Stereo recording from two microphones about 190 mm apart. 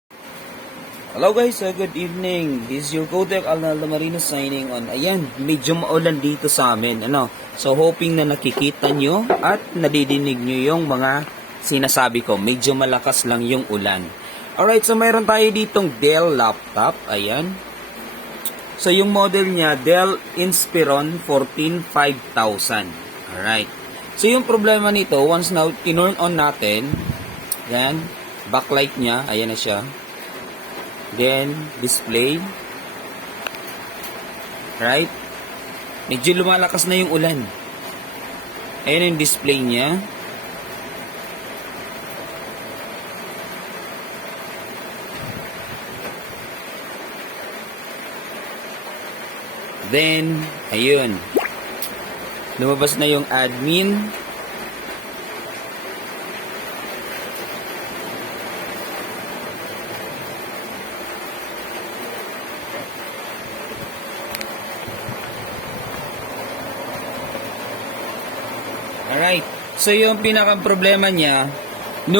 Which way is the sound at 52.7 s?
25° right (ahead or behind).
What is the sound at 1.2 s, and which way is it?
Speech, centre (ahead or behind).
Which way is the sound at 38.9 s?
45° right (ahead or behind).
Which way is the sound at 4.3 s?
30° right (ahead or behind).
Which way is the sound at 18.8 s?
20° right (ahead or behind).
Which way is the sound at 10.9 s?
15° left (ahead or behind).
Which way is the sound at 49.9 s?
40° right (ahead or behind).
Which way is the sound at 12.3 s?
20° right (ahead or behind).